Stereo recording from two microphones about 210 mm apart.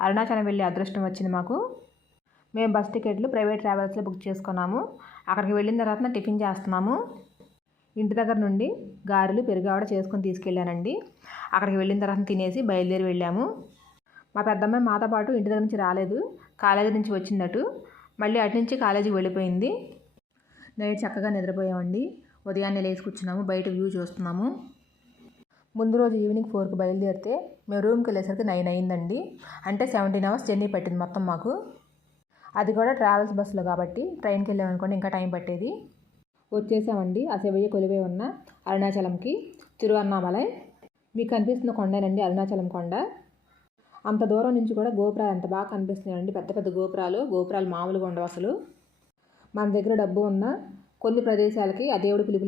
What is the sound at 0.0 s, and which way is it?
A woman's voice, 5° left (ahead or behind).